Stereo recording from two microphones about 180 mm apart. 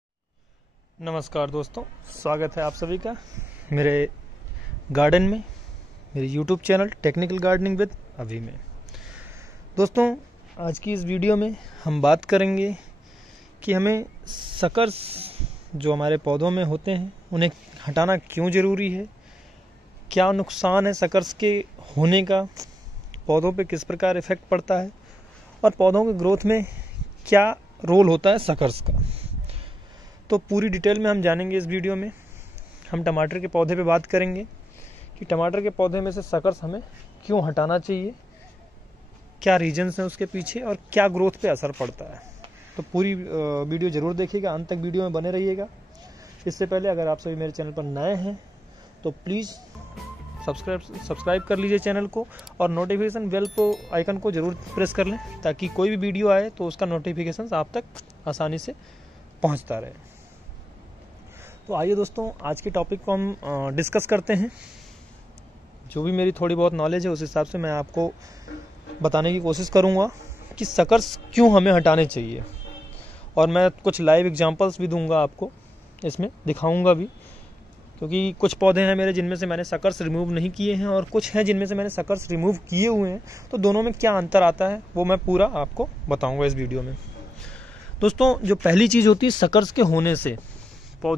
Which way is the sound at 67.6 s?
15° right (ahead or behind).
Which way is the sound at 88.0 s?
Centre (ahead or behind).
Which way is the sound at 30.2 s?
20° right (ahead or behind).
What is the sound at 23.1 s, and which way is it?
Speech, 15° right (ahead or behind).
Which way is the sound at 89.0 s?
25° left (ahead or behind).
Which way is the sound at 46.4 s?
20° right (ahead or behind).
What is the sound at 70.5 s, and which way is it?
A man's voice, 5° right (ahead or behind).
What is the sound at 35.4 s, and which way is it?
Speech, 20° left (ahead or behind).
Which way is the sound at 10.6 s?
10° left (ahead or behind).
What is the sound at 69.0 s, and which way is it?
Speech, 25° right (ahead or behind).